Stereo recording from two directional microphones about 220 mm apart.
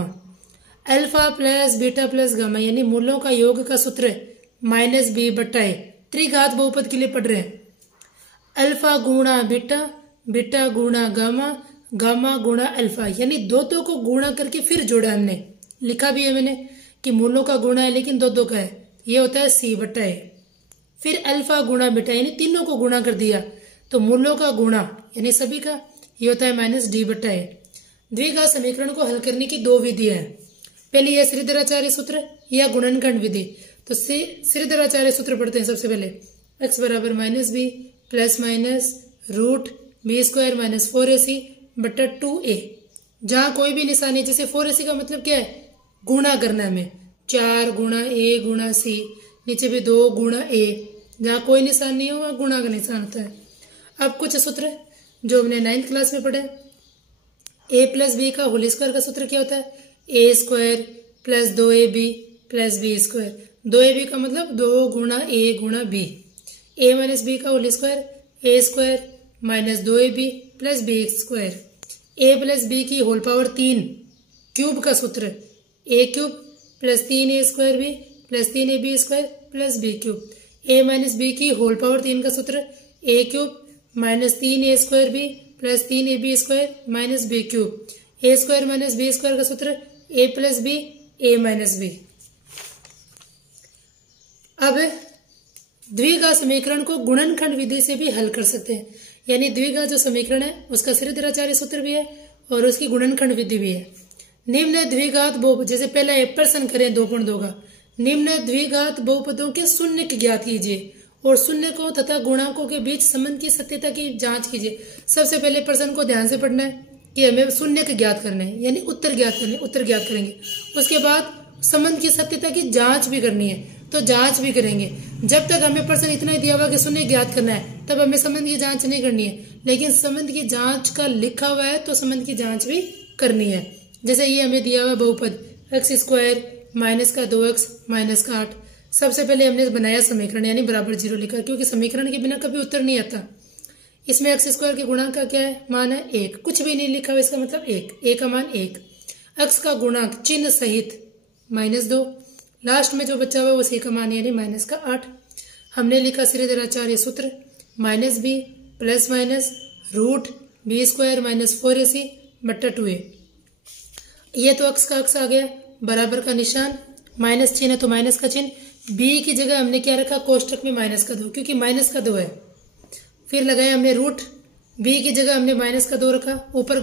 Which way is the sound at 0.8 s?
50° right (ahead or behind).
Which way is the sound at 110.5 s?
50° right (ahead or behind).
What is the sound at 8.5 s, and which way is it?
A woman's voice, 50° right (ahead or behind).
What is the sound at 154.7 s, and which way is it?
A woman's voice, 50° right (ahead or behind).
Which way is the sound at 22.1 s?
50° right (ahead or behind).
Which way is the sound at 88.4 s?
45° right (ahead or behind).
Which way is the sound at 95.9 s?
45° right (ahead or behind).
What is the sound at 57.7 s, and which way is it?
A woman's voice, 50° right (ahead or behind).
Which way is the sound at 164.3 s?
50° right (ahead or behind).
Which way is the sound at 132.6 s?
45° right (ahead or behind).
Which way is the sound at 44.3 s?
45° right (ahead or behind).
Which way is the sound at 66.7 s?
45° right (ahead or behind).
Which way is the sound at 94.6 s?
50° right (ahead or behind).